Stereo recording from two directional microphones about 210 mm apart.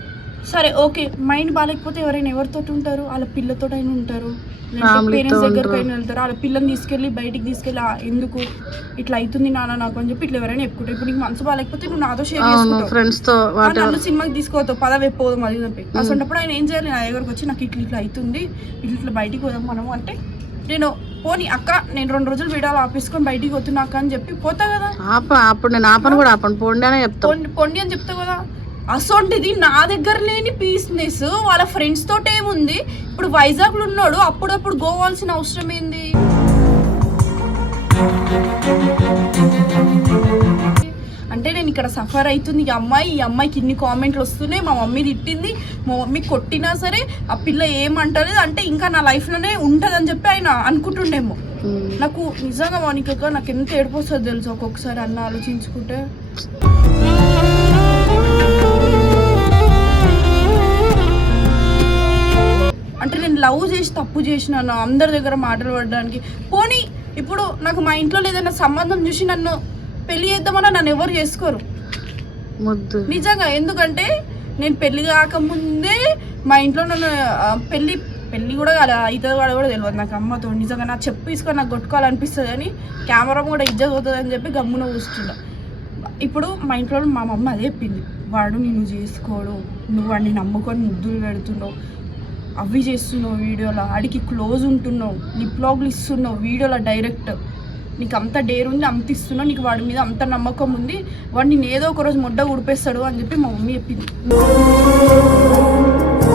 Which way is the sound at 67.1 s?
10° left (ahead or behind).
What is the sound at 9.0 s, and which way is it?
A woman's voice, 10° left (ahead or behind).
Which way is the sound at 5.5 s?
Centre (ahead or behind).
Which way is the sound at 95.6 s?
10° left (ahead or behind).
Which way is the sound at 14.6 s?
Centre (ahead or behind).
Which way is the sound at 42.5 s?
Centre (ahead or behind).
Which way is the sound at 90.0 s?
Centre (ahead or behind).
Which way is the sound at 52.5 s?
10° left (ahead or behind).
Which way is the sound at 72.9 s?
10° left (ahead or behind).